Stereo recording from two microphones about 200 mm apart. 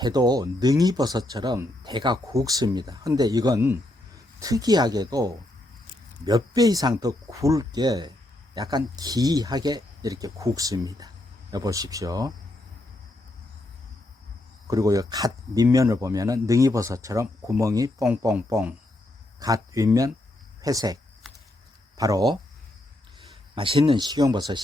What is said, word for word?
해도 능이버섯처럼 대가 굵습니다. 근데 이건 특이하게도 몇 배 이상 더 굵게 약간 기이하게 이렇게 굵습니다. 보십시오. 그리고 이 갓 밑면을 보면은 능이버섯처럼 구멍이 뽕뽕뽕, 갓 윗면 회색. 바로 맛있는 식용버섯이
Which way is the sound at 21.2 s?
5° left (ahead or behind).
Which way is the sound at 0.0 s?
20° right (ahead or behind).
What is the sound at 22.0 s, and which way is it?
Speech, 15° right (ahead or behind).